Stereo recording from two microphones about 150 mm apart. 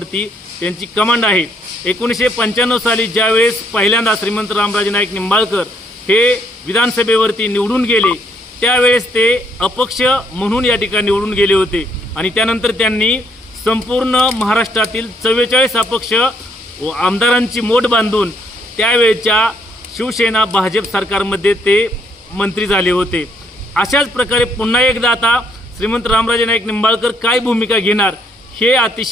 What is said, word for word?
त्यांची कमांड आहे। एकोणीसशे पंच्याण्णव साली ज्यावेळेस पहिल्यांदा श्रीमंत रामराजे नाईक निंबाळकर हे विधानसभेवरती निवडून गेले त्यावेळेस ते अपक्ष म्हणून या ठिकाणी निवडून गेले होते आणि त्यानंतर त्यांनी संपूर्ण महाराष्ट्रातील चव्वेचाळीस अपक्ष आमदारांची मोठ बांधून त्यावेळच्या शिवसेना भाजप सरकारमध्ये ते मंत्री झाले होते। अशाच प्रकारे पुन्हा एकदा आता श्रीमंत रामराजे नाईक निंबाळकर काय भूमिका घेणार हे अतिशय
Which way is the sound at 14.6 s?
5° left (ahead or behind).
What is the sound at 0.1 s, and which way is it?
Speech, 10° left (ahead or behind).